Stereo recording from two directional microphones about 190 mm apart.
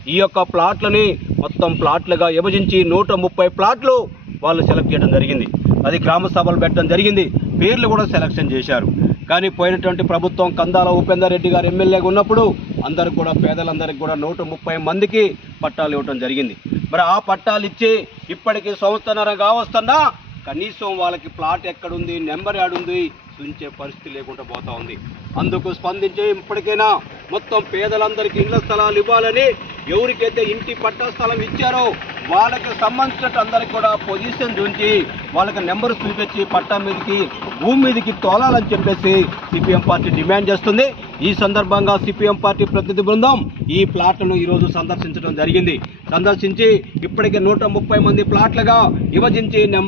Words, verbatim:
ఈ యొక్క ప్లాట్లని మొత్తం ప్లాట్లుగా విభజించి నూట ముప్పై ప్లాట్లు వాళ్ళు సెలెక్ట్ చేయడం జరిగింది. అది గ్రామ సభలు పెట్టడం జరిగింది, పేర్లు కూడా సెలక్షన్ చేశారు. కానీ పోయినటువంటి ప్రభుత్వం కందాల ఉపేందర్ రెడ్డి గారు ఎమ్మెల్యేగా ఉన్నప్పుడు అందరికి కూడా పేదలందరికీ కూడా నూట ముప్పై మందికి పట్టాలు ఇవ్వడం జరిగింది. మరి ఆ పట్టాలు ఇచ్చి ఇప్పటికీ సంవత్సరం కావస్తున్నా కనీసం వాళ్ళకి ప్లాట్ ఎక్కడుంది, నెంబర్ యాడుంది చూంచే పరిస్థితి లేకుండా పోతా ఉంది. అందుకు స్పందించి ఇప్పటికైనా మొత్తం పేదలందరికీ ఇళ్ల స్థలాలు ఇవ్వాలని, ఎవరికైతే ఇంటి పట్టా స్థలం ఇచ్చారో వాళ్ళకి సంబంధించినట్టు అందరికి కూడా పొజిషన్ చూంచి వాళ్ళకి నెంబర్ చూపించి పట్టా మీదకి భూమి మీదకి తోలాలని చెప్పేసి సిపిఎం పార్టీ డిమాండ్ చేస్తుంది. ఈ సందర్భంగా సిపిఎం పార్టీ ప్రతినిధి బృందం ఈ ప్లాట్లను ఈరోజు సందర్శించడం జరిగింది. సందర్శించి ఇప్పటికే నూట ముప్పై మంది ప్లాట్లుగా విభజించి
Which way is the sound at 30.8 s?
40° right (ahead or behind).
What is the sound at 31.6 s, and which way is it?
Speech, 25° right (ahead or behind).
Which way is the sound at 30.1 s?
55° left (ahead or behind).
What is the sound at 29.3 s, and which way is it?
Speech, 60° right (ahead or behind).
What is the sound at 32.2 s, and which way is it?
Speech, 10° right (ahead or behind).